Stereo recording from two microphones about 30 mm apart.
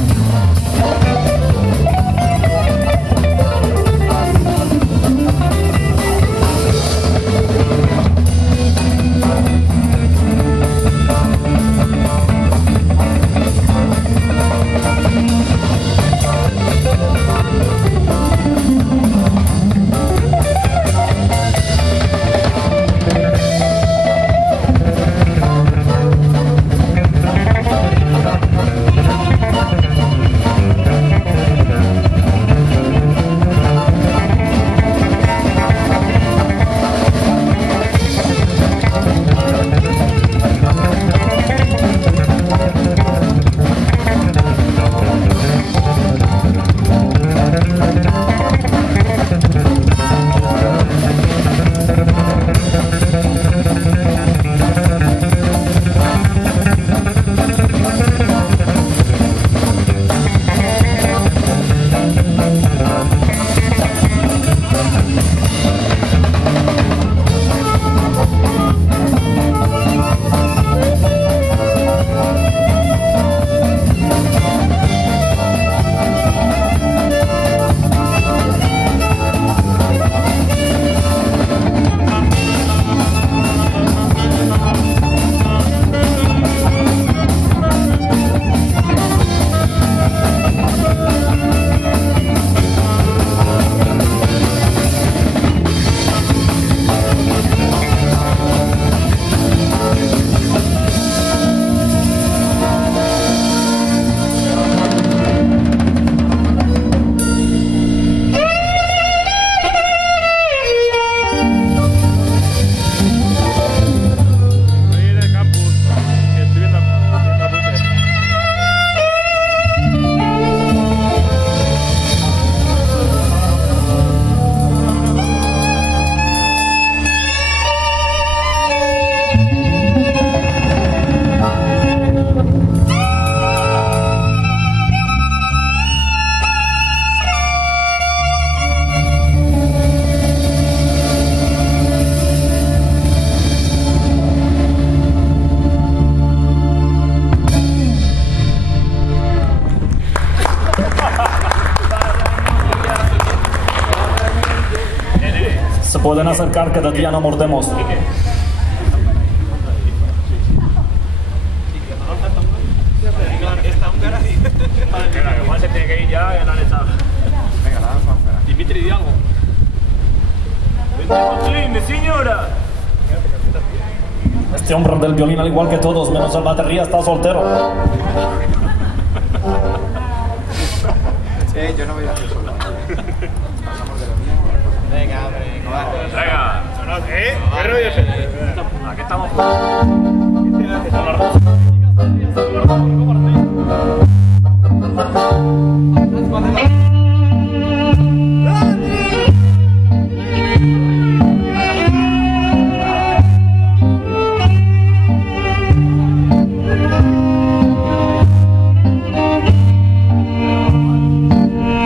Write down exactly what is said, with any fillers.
pueden acercar, que de día no mordemos. Igual se tiene que ir ya y analizar. Venga, la vamos a hacer. Dimitri, di algo. Señora. Este hombre del violín, al igual que todos, menos el batería, está soltero. Sí, yo no voy a hacer solo. Venga, hombre, cobarde. Venga. ¿No qué? ¿Qué rollo es este? Aquí estamos.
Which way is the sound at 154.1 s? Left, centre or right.
Left.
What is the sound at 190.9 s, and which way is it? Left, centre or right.
Music, centre.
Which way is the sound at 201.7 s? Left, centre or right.
Left.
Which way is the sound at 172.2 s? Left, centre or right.
Centre.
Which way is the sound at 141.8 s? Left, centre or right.
Left.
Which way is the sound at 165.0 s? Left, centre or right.
Centre.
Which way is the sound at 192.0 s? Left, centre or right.
Left.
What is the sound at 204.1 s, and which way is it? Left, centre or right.
Music, left.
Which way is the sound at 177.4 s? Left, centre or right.
Left.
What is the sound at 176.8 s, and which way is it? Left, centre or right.
A man's voice, left.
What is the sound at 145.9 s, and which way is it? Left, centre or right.
Music, right.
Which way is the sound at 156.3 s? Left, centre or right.
Left.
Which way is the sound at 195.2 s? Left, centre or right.
Left.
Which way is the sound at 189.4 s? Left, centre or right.
Left.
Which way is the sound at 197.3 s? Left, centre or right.
Left.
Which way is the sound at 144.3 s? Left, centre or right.
Centre.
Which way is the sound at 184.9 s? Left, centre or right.
Centre.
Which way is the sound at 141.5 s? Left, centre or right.
Left.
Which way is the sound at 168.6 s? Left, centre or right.
Centre.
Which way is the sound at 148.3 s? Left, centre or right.
Centre.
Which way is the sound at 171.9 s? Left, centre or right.
Left.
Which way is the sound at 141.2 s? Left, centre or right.
Centre.